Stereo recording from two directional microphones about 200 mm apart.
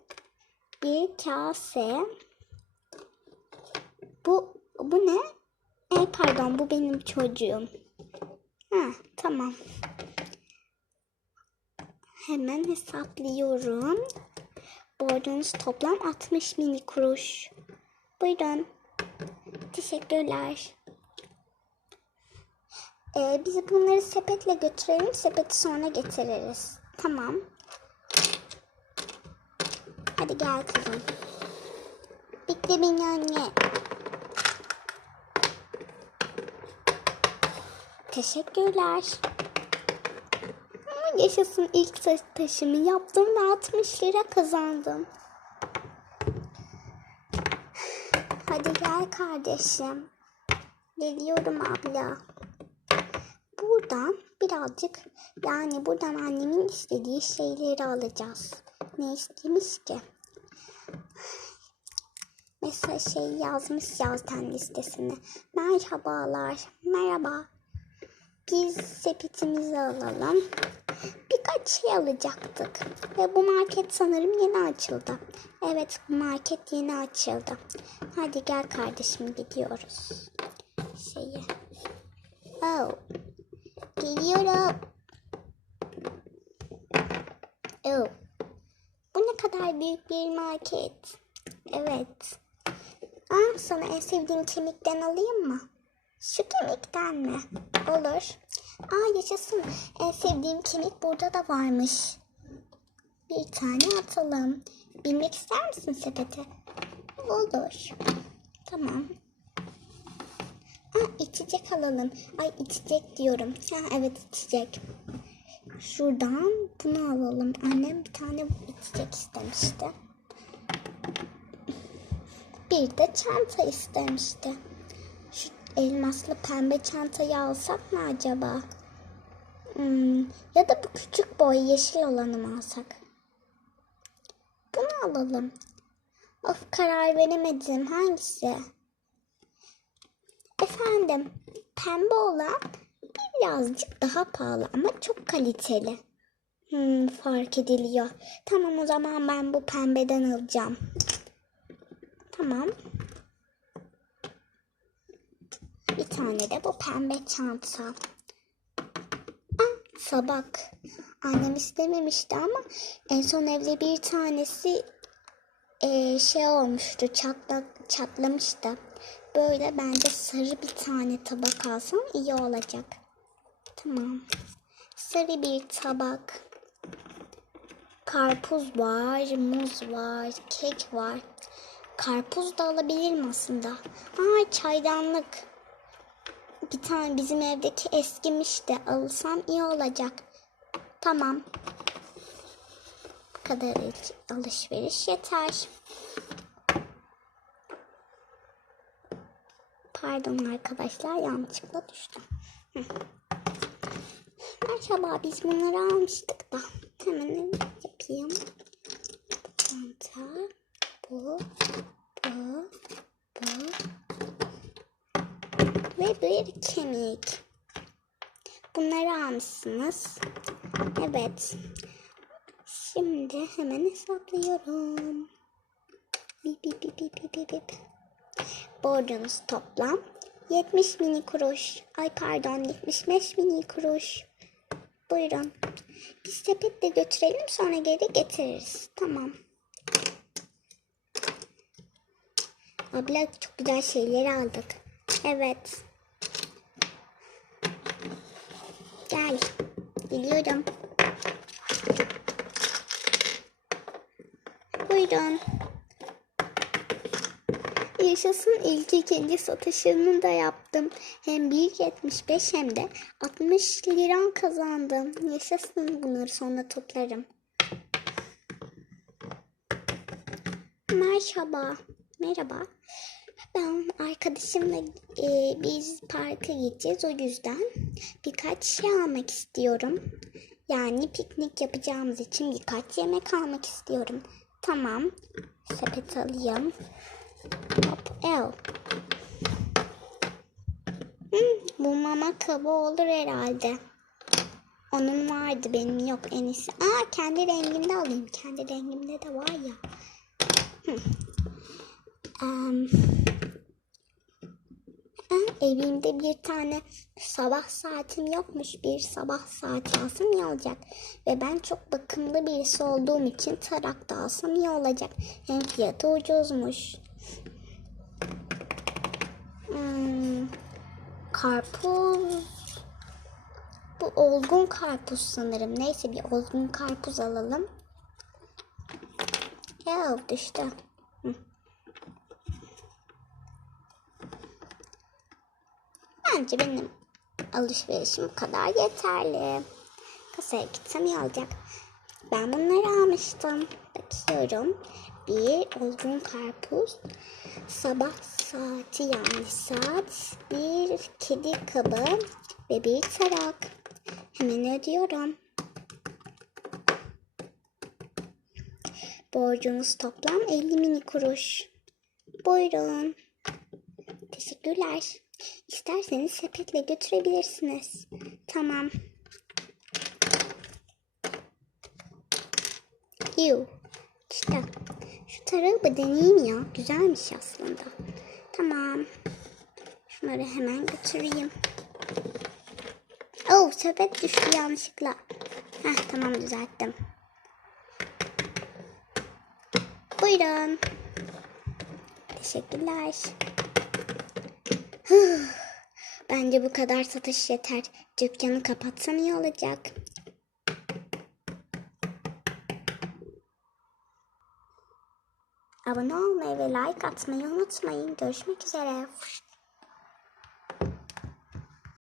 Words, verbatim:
Bir kase. Bu bu ne? E, pardon, bu benim çocuğum. Ha, tamam. Hemen hesaplıyorum. Borcunuz toplam altmış mini kuruş. Buyurun. Teşekkürler. Ee, biz bunları sepetle götürelim. Sepeti sonra getiririz. Tamam. Hadi gel kızım. Bekle beni anne. Teşekkürler. Ama yaşasın, ilk taşımı yaptım ve altmış lira kazandım. Hadi gel kardeşim. Geliyorum abla. Buradan birazcık, yani buradan annemin istediği şeyleri alacağız. Ne istemiş ki? Mesela şey yazmış zaten listesine. Merhabalar. Merhaba. Biz sepetimizi alalım. Birkaç şey alacaktık. Ve bu market sanırım yeni açıldı. Evet, bu market yeni açıldı. Hadi gel kardeşim, gidiyoruz. Şeye. Oh. Geliyorum. Oh. Bu ne kadar büyük bir market. Evet. Ah, sana en sevdiğin kemikten alayım mı? Şu kemikten mi? Olur. Aa, yaşasın. En sevdiğim kemik burada da varmış. Bir tane atalım. Binmek ister misin sepete? Olur. Tamam. Aa, içecek alalım. Ay, içecek diyorum. Ha, evet, içecek. Şuradan bunu alalım. Annem bir tane içecek istemişti. Bir de çanta istemişti. Şu elmaslı pembe çantayı alsak mı acaba? Hmm, ya da bu küçük boy yeşil olanı mı alsak? Bunu alalım. Of, karar veremedim. Hangisi? Efendim, pembe olan birazcık daha pahalı ama çok kaliteli. Hmm, fark ediliyor. Tamam, o zaman ben bu pembeden alacağım. Tamam. Bir tane de bu pembe çanta. Ah, sabak. Annem istememişti ama en son evde bir tanesi e, şey olmuştu, çatla, çatlamıştı. Böyle bence sarı bir tane tabak alsam iyi olacak. Tamam. Sarı bir tabak. Karpuz var, muz var, kek var. Karpuz da alabilirim aslında. Aa, çaydanlık. Bir tane bizim evdeki eskimişti. Alsam iyi olacak. Tamam. Bu kadar alışveriş yeter. Pardon arkadaşlar, yanlışlıkla düştüm. Hı. Merhaba, biz bunları almıştık da. Hemen yapayım. Çanta. Bu. Bu. Bu. Ve bir kemik. Bunları almışsınız. Evet. Şimdi hemen hesaplıyorum. Bip bip bip bip bip bip. Borcunuz toplam yetmiş mini kuruş. Ay pardon, yetmiş beş mini kuruş. Buyurun. Biz sepetle götürelim, sonra geri getiririz. Tamam. Abla çok güzel şeyler aldık. Evet. Gel. Geliyorum. Buyurun. Yaşasın, ilk ikinci satışını da yaptım. Hem bir yetmiş beş hem de altmış lira kazandım. Yaşasın, bunları sonra toplarım. Merhaba. Merhaba. Ben arkadaşımla e, biz parka gideceğiz. O yüzden birkaç şey almak istiyorum. Yani piknik yapacağımız için birkaç yemek almak istiyorum. Tamam. Sepet alayım. Hop, el. Hmm, bu mama kabı olur herhalde. Onun vardı, benim yok, en iyisi. Aa, kendi rengimde alayım. Kendi rengimde de var ya. Hmm. Um, evimde bir tane sabah saatim yokmuş. Bir sabah saati alsam iyi olacak. Ve ben çok bakımlı birisi olduğum için tarak da alsam iyi olacak. Hem fiyatı ucuzmuş. Hmm, karpuz. Bu olgun karpuz sanırım. Neyse, bir olgun karpuz alalım. Ya düştü. Hı. Bence benim alışverişim bu kadar yeterli. Kasaya gitsem iyi olacak. Ben bunları almıştım. Bakıyorum. Bir olgun karpuz. Sabah saati, yani saat. Bir kedi kabı ve bir tarak. Hemen ödüyorum. Borcunuz toplam elli mini kuruş. Buyurun. Teşekkürler. İsterseniz sepetle götürebilirsiniz. Tamam. Yuh. İşte. Şu tarağı bir deneyeyim ya. Güzelmiş aslında. Tamam. Şunları hemen götüreyim. Oh, sepet düştü yanlışlıkla. Heh, tamam, düzelttim. Buyurun. Teşekkürler. Bence bu kadar satış yeter. Dükkanı kapatsam iyi olacak. Abone olmayı ve like atmayı unutmayın. Görüşmek üzere.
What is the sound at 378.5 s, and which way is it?
Speech, 15° left (ahead or behind).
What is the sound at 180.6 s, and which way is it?
A woman's voice, 25° left (ahead or behind).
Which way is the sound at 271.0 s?
20° left (ahead or behind).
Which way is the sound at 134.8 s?
15° left (ahead or behind).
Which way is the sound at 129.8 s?
10° left (ahead or behind).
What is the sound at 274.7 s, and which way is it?
A child's voice, 15° left (ahead or behind).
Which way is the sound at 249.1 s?
20° left (ahead or behind).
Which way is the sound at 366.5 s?
15° left (ahead or behind).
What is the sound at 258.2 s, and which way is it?
Speech, 15° left (ahead or behind).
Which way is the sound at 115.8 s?
20° left (ahead or behind).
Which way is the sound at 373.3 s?
15° left (ahead or behind).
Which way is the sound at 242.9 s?
20° left (ahead or behind).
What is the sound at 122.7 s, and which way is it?
A woman's voice, 25° left (ahead or behind).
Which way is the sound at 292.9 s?
20° left (ahead or behind).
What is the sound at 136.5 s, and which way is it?
A woman's voice, 20° left (ahead or behind).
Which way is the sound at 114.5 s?
20° left (ahead or behind).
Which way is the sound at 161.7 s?
20° left (ahead or behind).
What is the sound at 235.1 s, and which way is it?
Speech, 15° left (ahead or behind).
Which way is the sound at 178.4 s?
25° left (ahead or behind).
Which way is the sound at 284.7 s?
30° right (ahead or behind).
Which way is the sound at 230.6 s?
10° left (ahead or behind).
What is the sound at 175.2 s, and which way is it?
A woman's voice, 25° left (ahead or behind).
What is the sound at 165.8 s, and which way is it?
A woman's voice, 25° left (ahead or behind).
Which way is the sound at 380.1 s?
15° left (ahead or behind).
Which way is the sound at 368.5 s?
15° left (ahead or behind).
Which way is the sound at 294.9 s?
20° left (ahead or behind).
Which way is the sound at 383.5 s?
15° left (ahead or behind).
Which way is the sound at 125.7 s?
15° left (ahead or behind).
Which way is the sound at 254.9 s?
15° left (ahead or behind).